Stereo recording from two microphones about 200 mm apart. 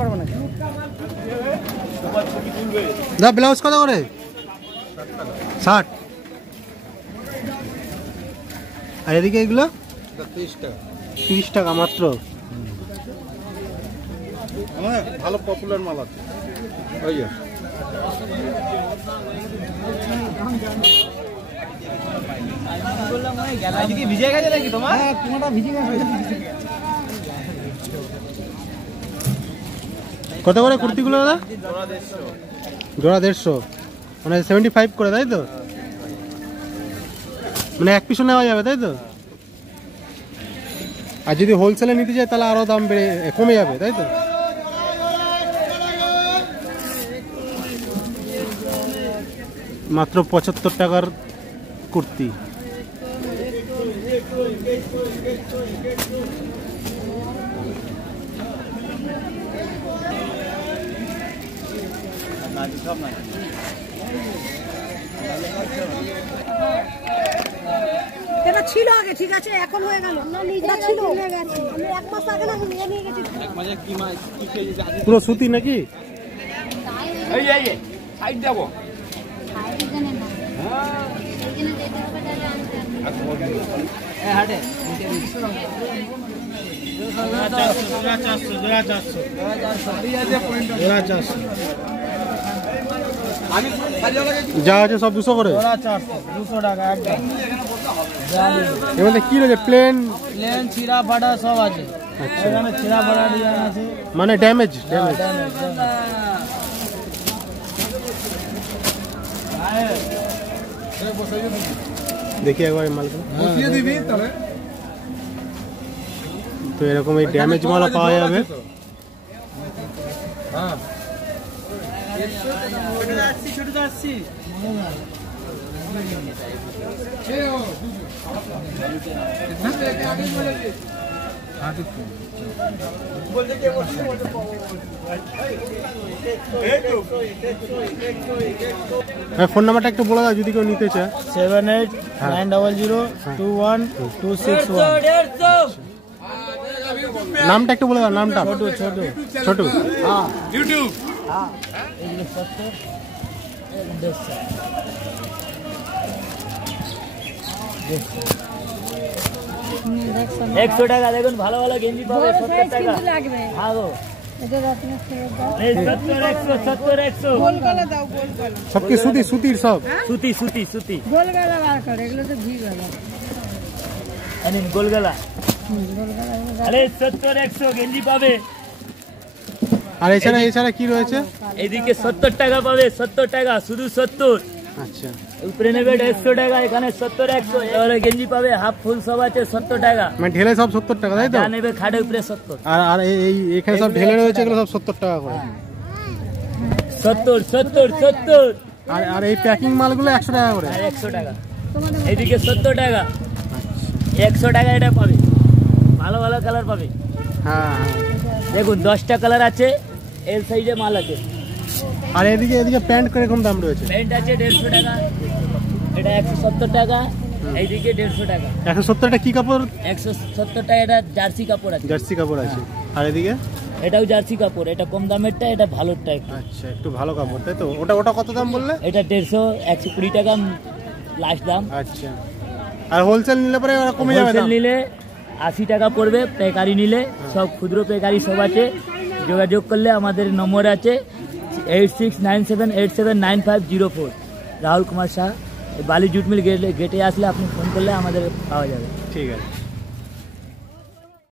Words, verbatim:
না ব্লাউজ কত করে? ষাট। আর এদিকে এগুলো তিরিশ টাকা। তিরিশ টাকা মাত্র। ভালো পপুলার মাল আছে। ওই যে ভিজে গেছে নাকি তোমার? হ্যাঁ তোমারটা ভিজে গেছে। কত করে কুর্তিগুলো দাদা? জোড়া দেড়শো, মানে সেভেন্টি ফাইভ করে, তাই তো? মানে এক পিসও নেওয়া যাবে, তাই তো? আর যদি হোলসেলে নিতে চাই তাহলে আরো দাম বেড়ে কমে যাবে, তাই তো? মাত্র পঁচাত্তর টাকার কুর্তি। এটা ছিল আগে, ঠিক আছে, এখন হয়ে গেল। না ছিল, হয়ে গেছে। আমি এক মাস আগে না নিয়ে নিয়ে গেছি। এক মাসে কি মাছ কি কেজি আছে? পুরো সুতি নাকি? এই এই সাইড দেব। সাইড এখানে না। হ্যাঁ এখানে যেতে হবে, তাহলে আনতে হবে। এই হাটে নিতে দিচ্ছি। জোড়া চারশো, জোড়া চারশো, জোড়া চারশো। এই আছে পয়েন্ট, জোড়া চারশো। আমি যা আছে সব দুশো করে। জোড়া চারশো, দুশো টাকা একদম। এর মধ্যে কি রয়েছে? প্লেন, প্লেন ছিঁড়া ফাটা সব আছে। এখানে ছিঁড়া ফাটা ডিজাইন আছে, মানে ড্যামেজ ড্যামেজ। দেখি একবার মালগুলো বসিয়ে দিবি তাহলে। তো এরকম এই ড্যামেজ মাল পাওয়া যাবে। হ্যাঁ ফোন নাম্বারটা একটু বলে দাও যদি কেউ নিতে চায়। Seven eight nine double zero two one two six one. নামটা একটু বলে দাও। নামটা ছোটু। ছোটু ছোটু হ্যাঁ ইউটিউব। হ্যাঁ এগুলো সত্তর দেড়শো একশো টাকা। দেখুন ভালো ভালো গেঞ্জি পাবে সত্তর টাকা। হ্যাঁ গো সব কি সুতি? সুতির সব সুতি সুতি সুতি। গোলগলা বার করে, এগুলো তো ঘি গলা। আরে গোলগলা, আরে সত্তর একশো গেঞ্জি পাবে। আর এছাড়া এছাড়া কি রয়েছে? এইদিকে সত্তর টাকা পাবে, সত্তর টাকা শুধু সত্তর। আচ্ছা উপরে নেবে একশো টাকা, এখানে সত্তর একশো। এবারে গেঞ্জি পাবে হাফ ফুল সব আছে সত্তর টাকা। মানে ঢেলে সব সত্তর টাকা, তাই তো? যা নেবে খাটে উপরে সত্তর। আর আর এই এখানে সব ঢেলে রয়েছে, এগুলো সব সত্তর টাকা করে। সত্তর সত্তর সত্তর। আর আর এই প্যাকিং মালগুলো একশো টাকা করে। একশো টাকা। এইদিকে সত্তর টাকা, একশো টাকা এটা পাবে। ভালো ভালো কালার পাবে। হ্যাঁ দেখুন দশটা কালার আছে, এল সাইজে মাল আছে। আর এদিকে এদিকে প্যান্ট কিরকম দাম রয়েছে? প্যান্ট আছে দেড়শো টাকা, এটা একশো সত্তর টাকা। এইদিকে দেড়শো টাকা। একশো সত্তর টাকা কি কাপড়? একশো সত্তর টাকা এটা জার্সি কাপড় আছে। জার্সি কাপড় আছে। আর এদিকে এটাও জার্সি কাপড়, এটা কম দামেরটা, এটা ভালোটা। আচ্ছা একটু ভালো কাপড়, তাই তো? ওটা ওটা কত দাম বললে? এটা দেড়শো, একশো কুড়ি টাকা লাস্ট দাম। আচ্ছা আর হোলসেল নিলে পরে কমে যাবে? হোলসেল নিলে আশি টাকা পড়বে, পেকারি নিলে সব খুচরো পেকারি সব আছে। যোগাযোগ করলে আমাদের নম্বর আছে eight six nine seven eight seven nine five zero four. Rahul Kumar Shah, বালি জুট মিল গেটে গেটে আসলে আপনি ফোন করলে আমাদের পাওয়া যাবে। ঠিক আছে।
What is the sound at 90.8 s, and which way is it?
Speech, 60° left (ahead or behind).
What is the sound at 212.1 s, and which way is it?
Speech, 10° left (ahead or behind).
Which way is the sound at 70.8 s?
40° right (ahead or behind).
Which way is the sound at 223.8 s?
40° right (ahead or behind).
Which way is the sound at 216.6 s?
25° right (ahead or behind).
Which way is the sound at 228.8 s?
35° right (ahead or behind).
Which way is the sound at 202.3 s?
Centre (ahead or behind).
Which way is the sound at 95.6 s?
15° left (ahead or behind).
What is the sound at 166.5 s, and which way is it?
Speech, 50° left (ahead or behind).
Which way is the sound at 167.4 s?
30° right (ahead or behind).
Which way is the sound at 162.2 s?
50° right (ahead or behind).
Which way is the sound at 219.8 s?
55° right (ahead or behind).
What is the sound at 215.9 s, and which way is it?
Speech, 40° right (ahead or behind).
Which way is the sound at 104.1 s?
Centre (ahead or behind).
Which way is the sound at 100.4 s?
15° left (ahead or behind).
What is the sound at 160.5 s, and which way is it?
Speech, 5° left (ahead or behind).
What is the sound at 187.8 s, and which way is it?
Speech, 10° left (ahead or behind).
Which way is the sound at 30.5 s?
5° left (ahead or behind).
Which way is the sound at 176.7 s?
40° left (ahead or behind).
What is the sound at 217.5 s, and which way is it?
Speech, 55° right (ahead or behind).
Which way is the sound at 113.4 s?
60° left (ahead or behind).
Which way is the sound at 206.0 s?
10° right (ahead or behind).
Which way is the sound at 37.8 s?
5° right (ahead or behind).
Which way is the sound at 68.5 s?
50° left (ahead or behind).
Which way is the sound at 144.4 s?
35° left (ahead or behind).